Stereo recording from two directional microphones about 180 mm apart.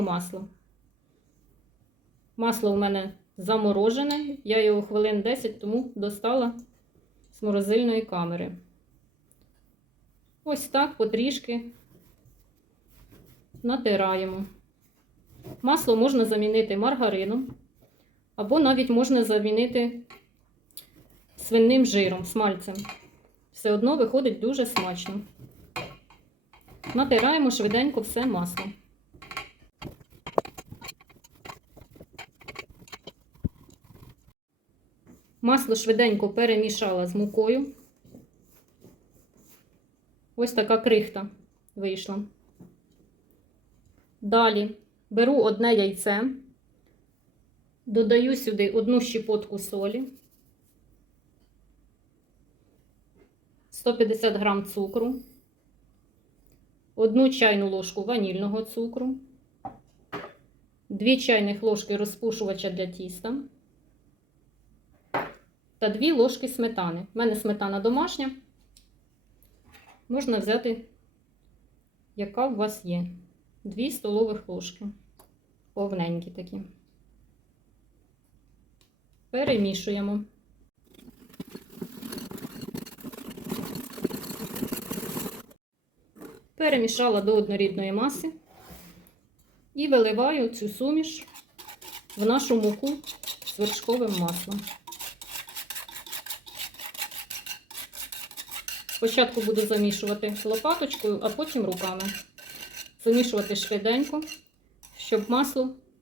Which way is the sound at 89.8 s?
40° right (ahead or behind).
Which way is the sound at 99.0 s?
35° right (ahead or behind).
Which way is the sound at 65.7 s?
35° right (ahead or behind).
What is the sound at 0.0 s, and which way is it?
Speech, 35° right (ahead or behind).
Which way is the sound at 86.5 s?
45° right (ahead or behind).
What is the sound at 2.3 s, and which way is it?
Speech, 40° right (ahead or behind).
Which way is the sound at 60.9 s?
45° right (ahead or behind).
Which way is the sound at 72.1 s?
35° right (ahead or behind).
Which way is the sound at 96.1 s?
35° right (ahead or behind).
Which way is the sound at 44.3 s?
30° right (ahead or behind).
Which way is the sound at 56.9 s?
45° right (ahead or behind).